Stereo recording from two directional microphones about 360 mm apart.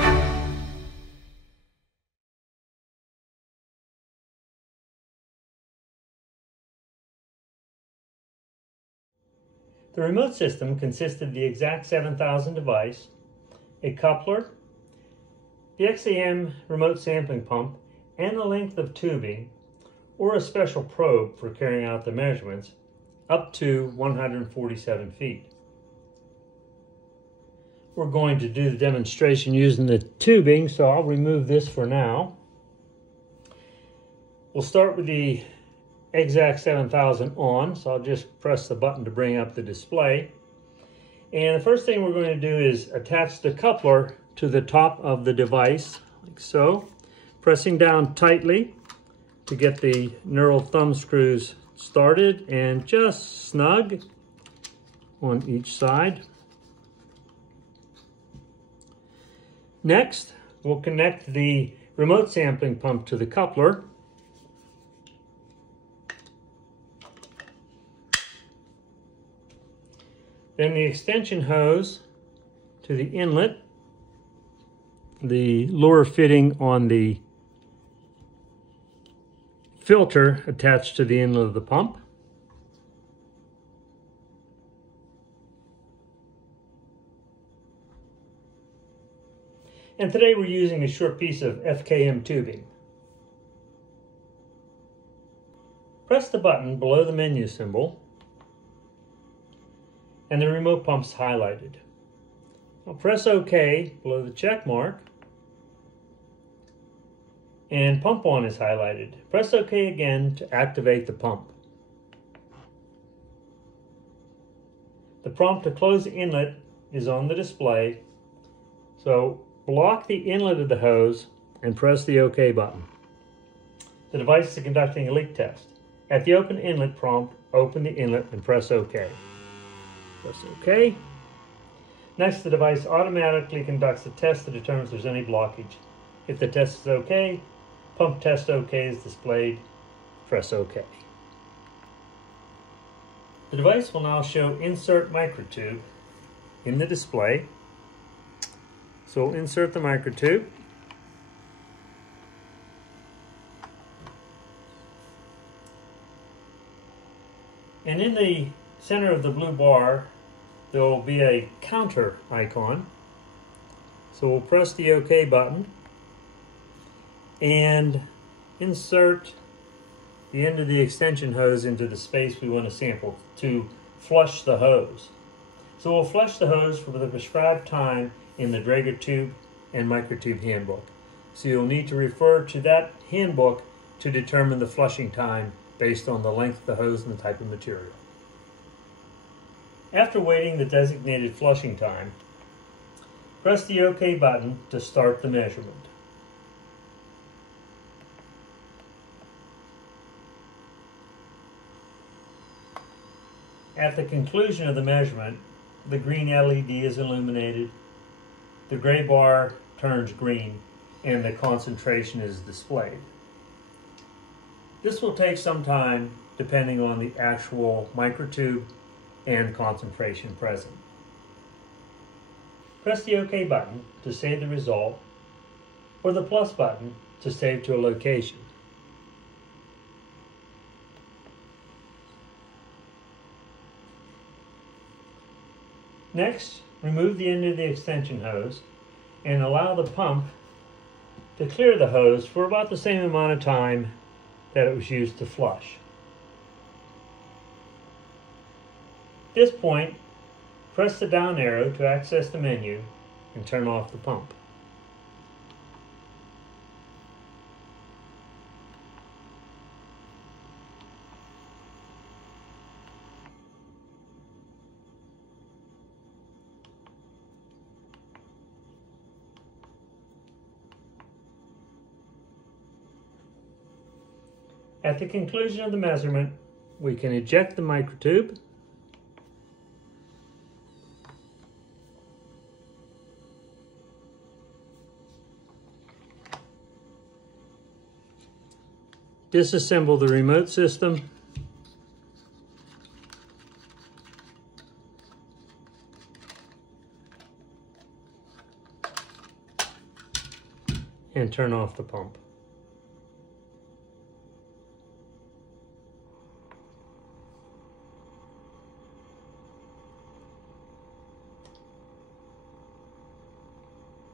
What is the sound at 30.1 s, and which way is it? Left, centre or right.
Speech, centre.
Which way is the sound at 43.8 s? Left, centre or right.
Centre.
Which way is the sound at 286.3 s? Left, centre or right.
Centre.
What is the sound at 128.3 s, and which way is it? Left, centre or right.
Speech, centre.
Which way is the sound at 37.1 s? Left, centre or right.
Centre.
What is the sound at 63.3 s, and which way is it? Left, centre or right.
Speech, centre.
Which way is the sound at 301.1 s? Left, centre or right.
Centre.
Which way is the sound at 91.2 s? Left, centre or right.
Centre.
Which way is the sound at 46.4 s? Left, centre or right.
Centre.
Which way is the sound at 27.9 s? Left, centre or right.
Centre.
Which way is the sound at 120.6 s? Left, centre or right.
Centre.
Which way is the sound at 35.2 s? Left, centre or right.
Centre.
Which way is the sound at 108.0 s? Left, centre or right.
Centre.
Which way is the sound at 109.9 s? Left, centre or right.
Centre.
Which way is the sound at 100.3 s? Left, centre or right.
Centre.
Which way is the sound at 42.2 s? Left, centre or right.
Centre.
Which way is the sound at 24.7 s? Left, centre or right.
Centre.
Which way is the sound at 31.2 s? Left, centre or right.
Centre.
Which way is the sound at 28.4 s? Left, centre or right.
Centre.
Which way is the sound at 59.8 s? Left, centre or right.
Centre.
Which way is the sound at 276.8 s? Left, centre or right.
Centre.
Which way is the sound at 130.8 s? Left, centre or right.
Centre.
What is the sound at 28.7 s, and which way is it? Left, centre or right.
Speech, centre.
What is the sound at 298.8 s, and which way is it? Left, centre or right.
Typing, centre.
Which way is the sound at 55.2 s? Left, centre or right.
Centre.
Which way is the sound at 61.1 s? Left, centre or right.
Right.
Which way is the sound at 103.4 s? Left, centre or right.
Centre.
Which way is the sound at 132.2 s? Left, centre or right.
Centre.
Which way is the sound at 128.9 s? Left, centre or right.
Centre.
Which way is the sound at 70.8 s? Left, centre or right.
Centre.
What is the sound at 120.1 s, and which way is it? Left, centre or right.
Speech, centre.